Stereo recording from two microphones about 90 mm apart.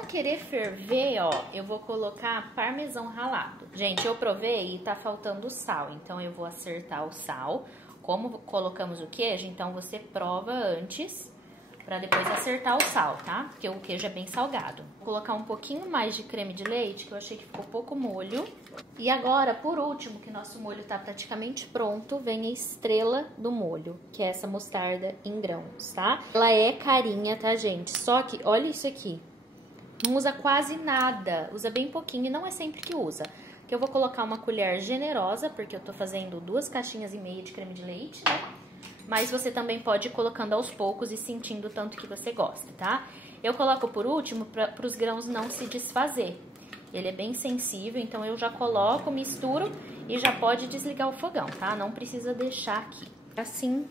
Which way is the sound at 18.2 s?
10° right (ahead or behind).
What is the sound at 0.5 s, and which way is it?
A woman's voice, 20° right (ahead or behind).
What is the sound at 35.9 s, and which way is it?
A woman's voice, 25° right (ahead or behind).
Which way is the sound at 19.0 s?
35° right (ahead or behind).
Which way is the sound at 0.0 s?
35° right (ahead or behind).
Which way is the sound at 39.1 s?
20° right (ahead or behind).